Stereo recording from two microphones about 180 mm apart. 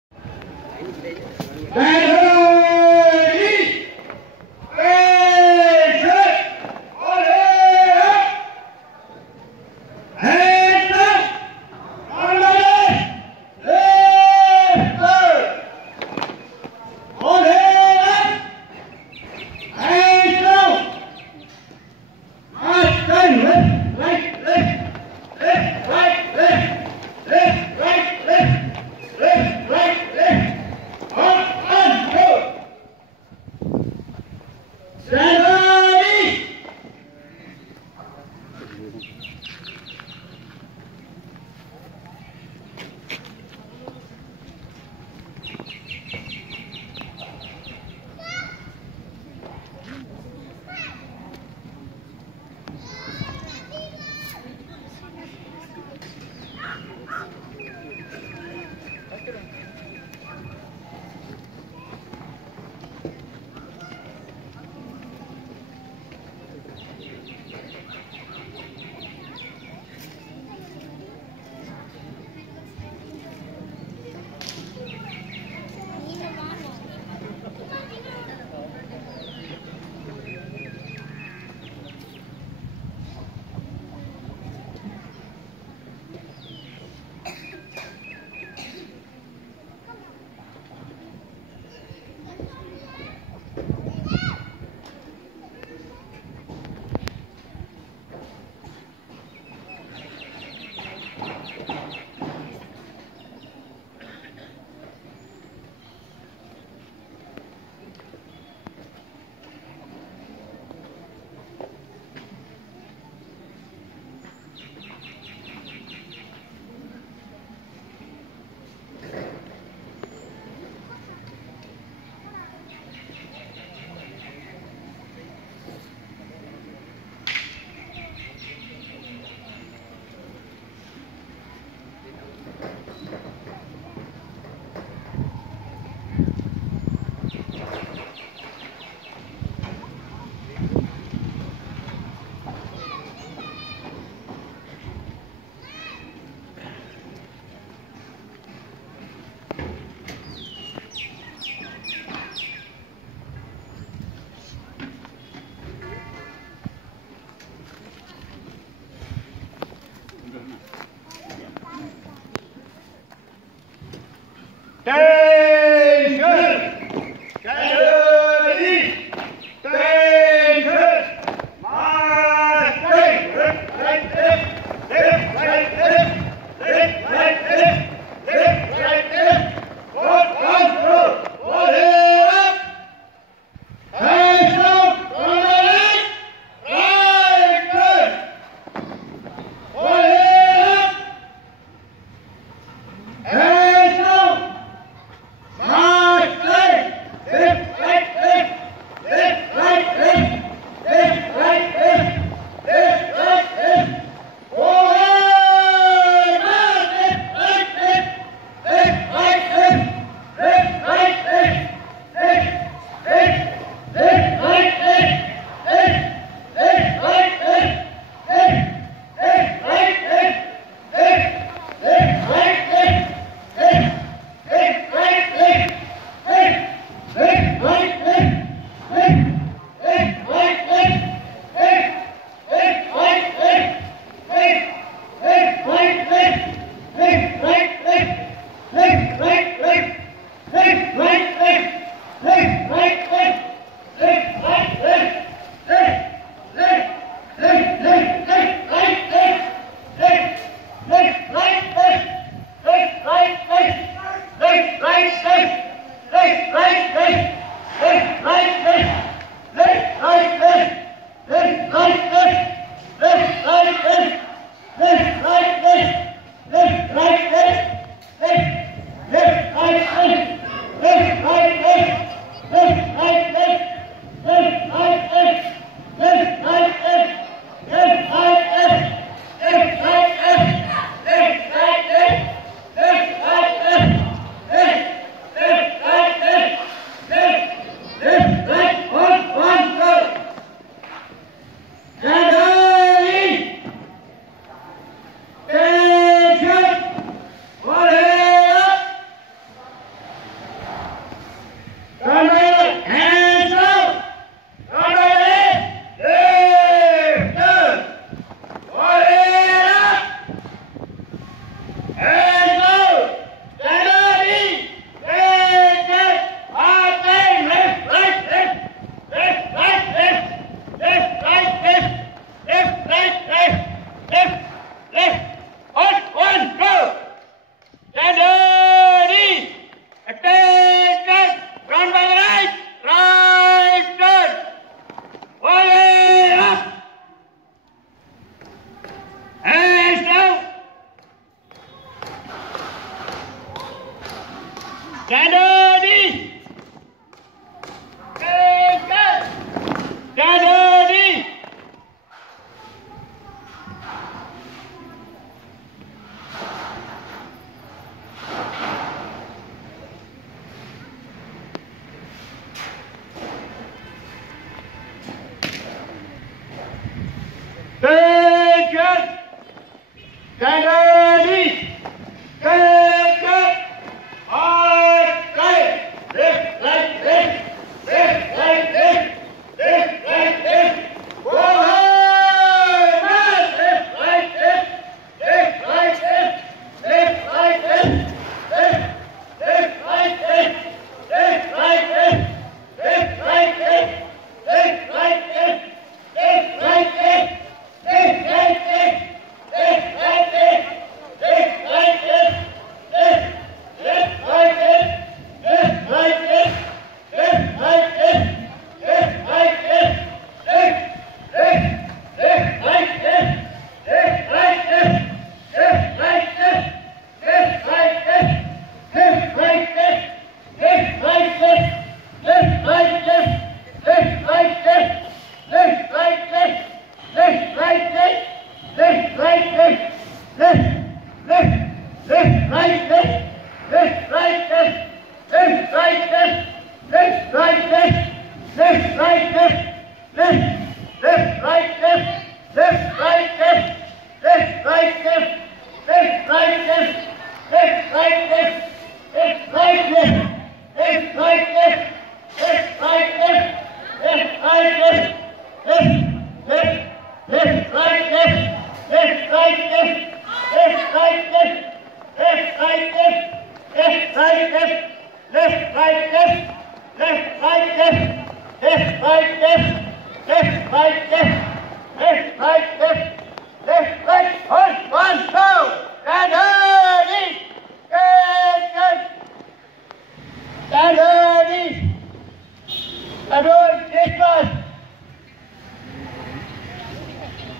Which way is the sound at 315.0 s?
45° right (ahead or behind).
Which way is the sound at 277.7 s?
45° right (ahead or behind).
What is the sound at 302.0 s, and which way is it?
Sheep, 60° right (ahead or behind).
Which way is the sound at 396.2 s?
30° right (ahead or behind).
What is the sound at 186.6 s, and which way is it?
Bleat, 50° right (ahead or behind).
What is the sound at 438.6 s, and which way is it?
Music, 10° left (ahead or behind).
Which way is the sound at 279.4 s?
55° right (ahead or behind).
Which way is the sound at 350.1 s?
35° right (ahead or behind).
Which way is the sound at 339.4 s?
65° right (ahead or behind).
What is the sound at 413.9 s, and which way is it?
Battle cry, 55° left (ahead or behind).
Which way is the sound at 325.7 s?
25° right (ahead or behind).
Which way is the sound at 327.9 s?
35° right (ahead or behind).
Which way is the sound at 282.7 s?
65° right (ahead or behind).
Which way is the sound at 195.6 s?
70° right (ahead or behind).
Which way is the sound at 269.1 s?
50° right (ahead or behind).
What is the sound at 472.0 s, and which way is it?
Speech, 25° right (ahead or behind).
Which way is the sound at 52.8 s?
25° right (ahead or behind).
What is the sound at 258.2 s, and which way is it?
Battle cry, 10° right (ahead or behind).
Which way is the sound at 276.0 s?
50° right (ahead or behind).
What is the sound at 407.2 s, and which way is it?
Battle cry, 45° right (ahead or behind).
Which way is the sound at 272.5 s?
45° right (ahead or behind).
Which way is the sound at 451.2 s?
30° right (ahead or behind).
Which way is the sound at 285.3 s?
65° right (ahead or behind).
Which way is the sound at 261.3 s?
25° right (ahead or behind).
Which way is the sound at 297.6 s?
70° right (ahead or behind).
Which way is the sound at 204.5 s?
45° right (ahead or behind).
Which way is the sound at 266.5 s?
45° right (ahead or behind).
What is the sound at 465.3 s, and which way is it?
Speech, 50° right (ahead or behind).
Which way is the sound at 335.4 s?
65° right (ahead or behind).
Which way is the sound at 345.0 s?
40° right (ahead or behind).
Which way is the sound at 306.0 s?
45° right (ahead or behind).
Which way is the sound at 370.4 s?
20° right (ahead or behind).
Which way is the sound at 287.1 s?
60° right (ahead or behind).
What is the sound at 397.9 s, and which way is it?
Battle cry, 30° right (ahead or behind).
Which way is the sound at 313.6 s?
30° right (ahead or behind).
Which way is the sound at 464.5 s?
50° right (ahead or behind).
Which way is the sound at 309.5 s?
60° right (ahead or behind).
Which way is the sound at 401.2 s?
35° right (ahead or behind).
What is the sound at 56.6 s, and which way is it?
Crow, 5° left (ahead or behind).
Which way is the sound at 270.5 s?
45° right (ahead or behind).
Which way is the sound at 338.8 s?
60° right (ahead or behind).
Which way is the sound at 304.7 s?
60° right (ahead or behind).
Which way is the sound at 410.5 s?
35° right (ahead or behind).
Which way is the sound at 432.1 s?
10° left (ahead or behind).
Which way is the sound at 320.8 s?
55° right (ahead or behind).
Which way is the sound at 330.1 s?
60° right (ahead or behind).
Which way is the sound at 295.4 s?
65° right (ahead or behind).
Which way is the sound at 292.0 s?
70° right (ahead or behind).